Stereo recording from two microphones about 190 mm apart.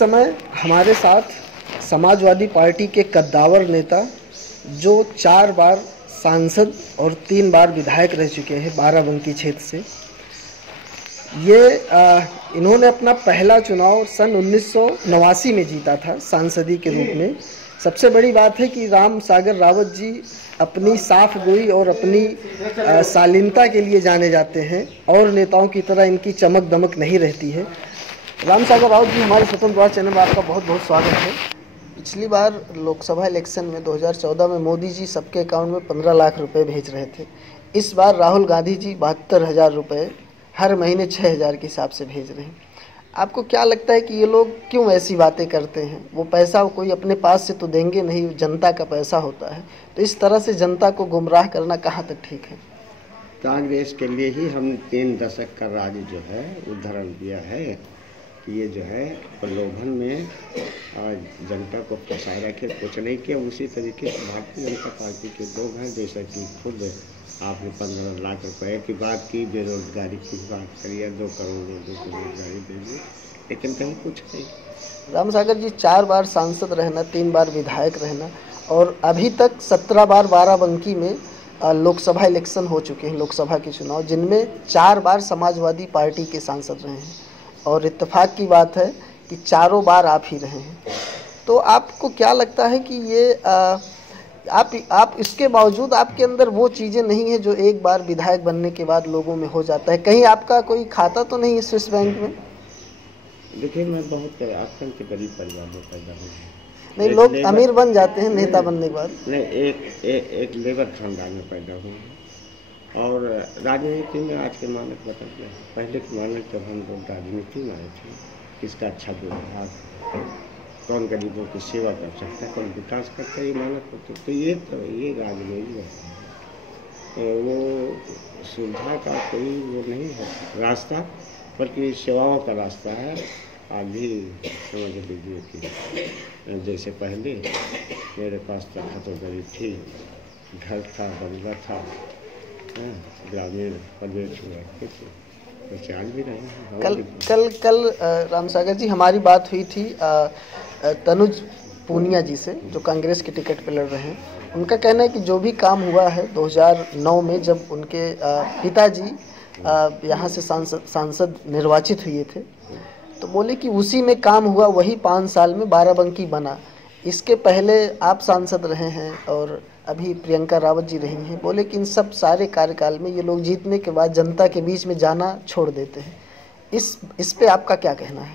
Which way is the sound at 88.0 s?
10° right (ahead or behind).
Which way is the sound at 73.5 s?
50° right (ahead or behind).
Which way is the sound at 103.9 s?
50° right (ahead or behind).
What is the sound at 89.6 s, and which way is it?
Speech, 5° left (ahead or behind).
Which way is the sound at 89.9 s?
10° right (ahead or behind).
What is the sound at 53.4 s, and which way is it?
Speech, 55° right (ahead or behind).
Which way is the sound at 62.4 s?
50° right (ahead or behind).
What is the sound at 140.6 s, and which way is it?
Speech, 50° right (ahead or behind).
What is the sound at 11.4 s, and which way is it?
Speech, 50° right (ahead or behind).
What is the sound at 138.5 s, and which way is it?
Speech, 50° right (ahead or behind).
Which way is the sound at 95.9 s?
10° right (ahead or behind).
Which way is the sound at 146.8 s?
10° right (ahead or behind).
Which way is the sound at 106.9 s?
15° right (ahead or behind).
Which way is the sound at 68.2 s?
50° right (ahead or behind).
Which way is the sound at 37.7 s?
5° right (ahead or behind).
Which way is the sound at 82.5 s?
5° left (ahead or behind).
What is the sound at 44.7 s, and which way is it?
A woman's voice, 5° right (ahead or behind).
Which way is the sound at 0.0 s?
55° right (ahead or behind).